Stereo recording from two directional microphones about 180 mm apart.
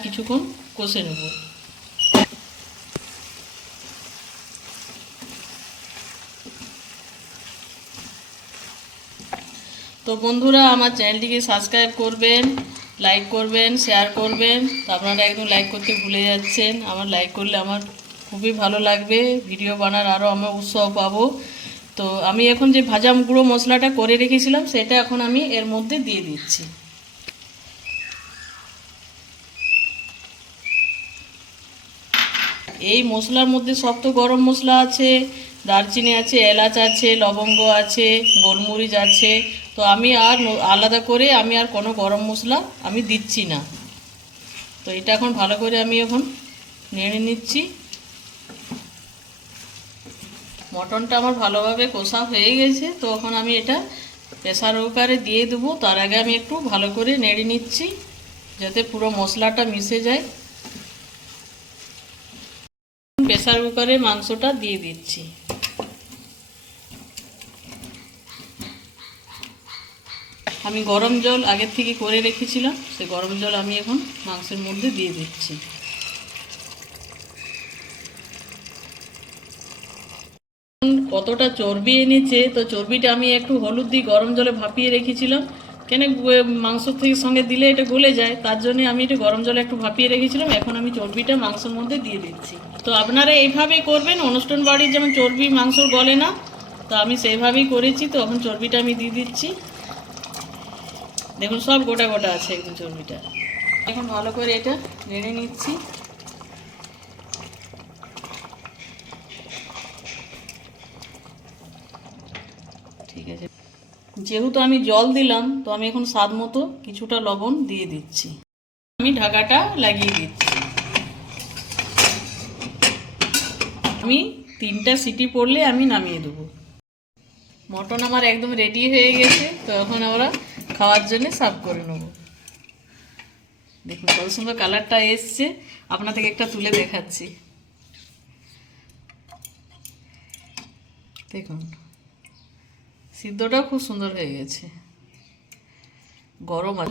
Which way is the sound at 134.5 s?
40° right (ahead or behind).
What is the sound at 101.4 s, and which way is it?
Speech, 35° right (ahead or behind).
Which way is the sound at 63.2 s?
45° right (ahead or behind).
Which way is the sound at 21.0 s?
45° right (ahead or behind).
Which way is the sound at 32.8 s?
45° right (ahead or behind).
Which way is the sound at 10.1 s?
60° right (ahead or behind).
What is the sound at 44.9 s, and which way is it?
Speech, 45° right (ahead or behind).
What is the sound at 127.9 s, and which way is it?
Speech, 65° right (ahead or behind).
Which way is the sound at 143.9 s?
55° right (ahead or behind).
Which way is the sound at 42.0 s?
45° right (ahead or behind).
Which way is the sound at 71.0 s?
45° right (ahead or behind).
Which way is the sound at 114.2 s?
50° right (ahead or behind).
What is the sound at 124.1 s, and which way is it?
A woman's voice, 25° right (ahead or behind).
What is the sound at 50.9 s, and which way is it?
A woman's voice, 55° right (ahead or behind).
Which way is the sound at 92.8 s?
30° right (ahead or behind).